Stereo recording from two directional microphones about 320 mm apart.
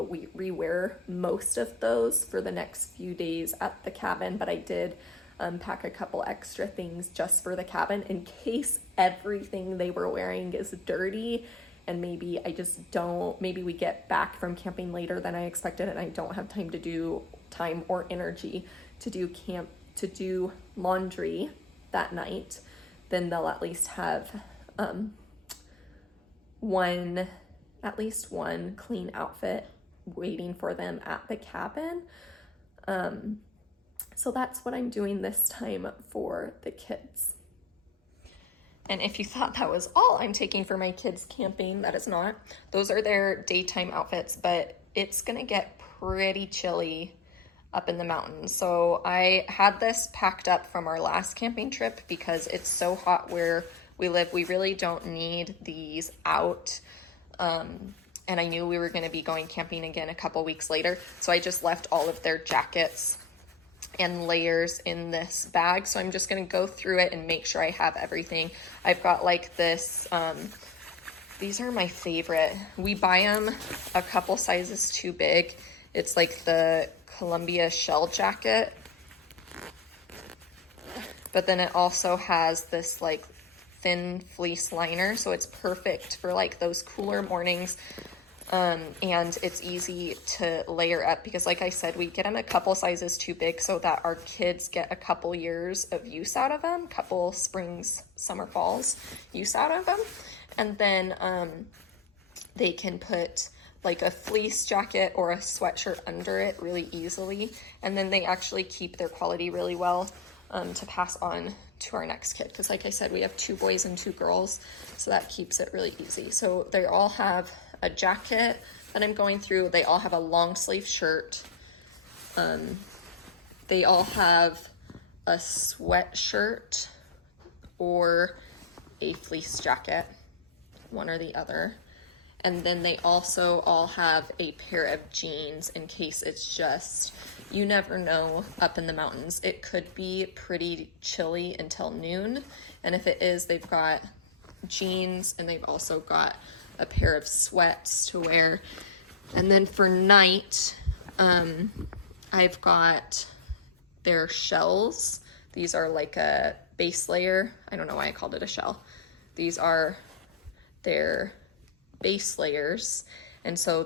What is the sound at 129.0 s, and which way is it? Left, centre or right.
A woman's voice, left.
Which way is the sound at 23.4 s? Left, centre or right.
Centre.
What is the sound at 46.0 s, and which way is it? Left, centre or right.
A woman's voice, centre.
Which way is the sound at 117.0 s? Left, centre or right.
Left.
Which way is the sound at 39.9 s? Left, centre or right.
Left.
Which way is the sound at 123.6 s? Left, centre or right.
Left.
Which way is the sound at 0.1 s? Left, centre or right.
Centre.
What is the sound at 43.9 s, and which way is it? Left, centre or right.
A woman's voice, centre.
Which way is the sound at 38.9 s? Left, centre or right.
Centre.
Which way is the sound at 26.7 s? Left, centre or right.
Centre.